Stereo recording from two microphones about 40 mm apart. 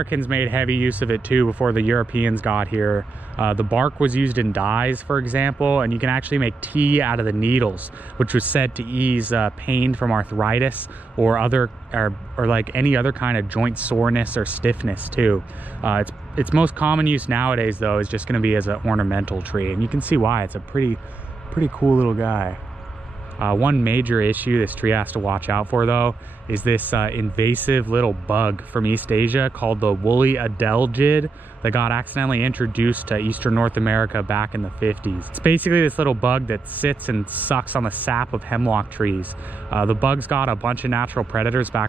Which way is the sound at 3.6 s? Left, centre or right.
Right.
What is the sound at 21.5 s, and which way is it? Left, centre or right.
Speech, right.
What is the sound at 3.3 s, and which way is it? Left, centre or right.
Speech, right.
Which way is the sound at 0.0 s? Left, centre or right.
Right.